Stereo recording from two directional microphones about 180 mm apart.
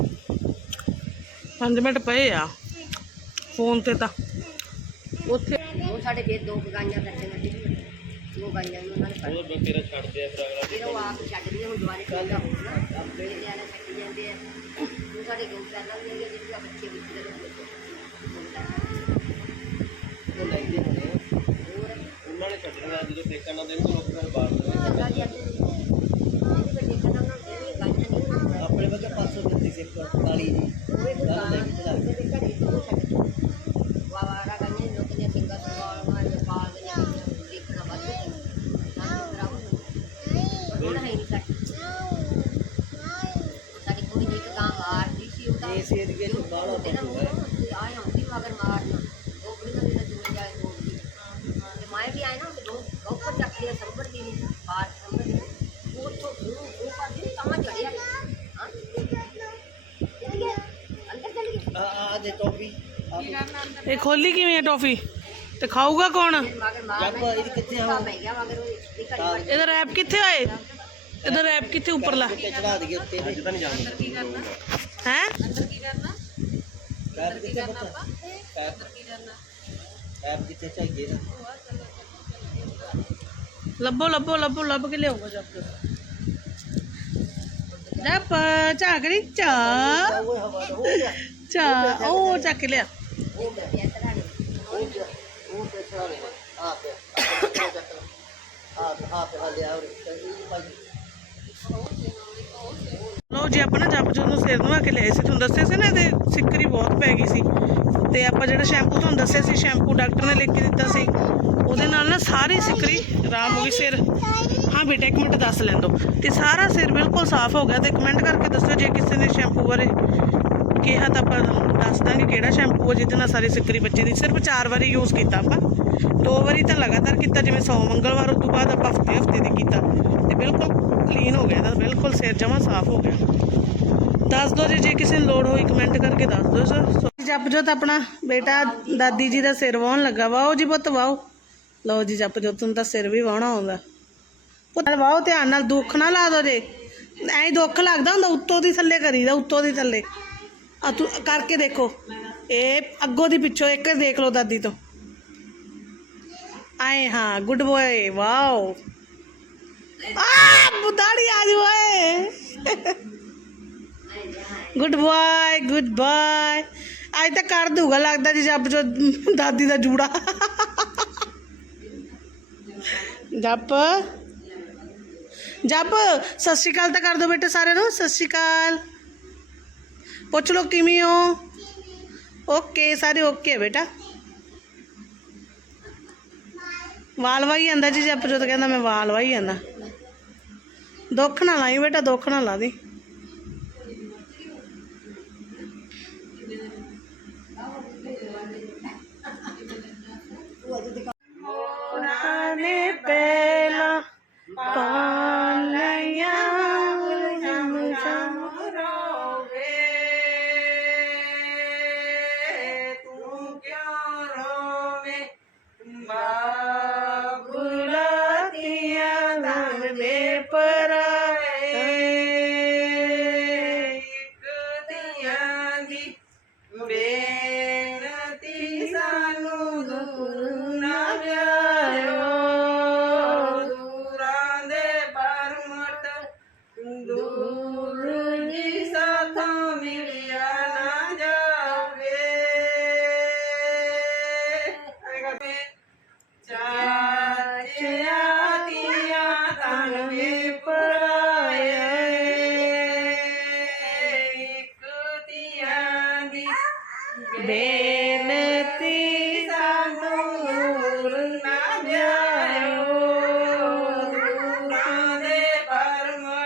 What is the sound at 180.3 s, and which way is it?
A man's voice, 10° left (ahead or behind).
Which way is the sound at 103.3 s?
15° left (ahead or behind).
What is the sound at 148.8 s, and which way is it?
A man's voice, 20° left (ahead or behind).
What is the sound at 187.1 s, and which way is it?
A man's voice, 10° left (ahead or behind).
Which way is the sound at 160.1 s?
20° left (ahead or behind).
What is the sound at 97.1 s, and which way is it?
Cough, 5° left (ahead or behind).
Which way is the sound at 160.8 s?
30° left (ahead or behind).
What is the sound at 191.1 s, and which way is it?
A woman's voice, 15° left (ahead or behind).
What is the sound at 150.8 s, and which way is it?
A woman's voice, 30° left (ahead or behind).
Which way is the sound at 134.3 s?
10° left (ahead or behind).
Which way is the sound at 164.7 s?
15° left (ahead or behind).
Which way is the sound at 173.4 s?
5° right (ahead or behind).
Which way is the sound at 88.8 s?
Centre (ahead or behind).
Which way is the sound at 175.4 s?
20° left (ahead or behind).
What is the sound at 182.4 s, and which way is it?
A man's voice, 15° left (ahead or behind).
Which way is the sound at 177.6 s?
15° left (ahead or behind).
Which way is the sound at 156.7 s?
20° left (ahead or behind).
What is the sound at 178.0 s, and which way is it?
A man's voice, 15° left (ahead or behind).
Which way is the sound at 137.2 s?
15° left (ahead or behind).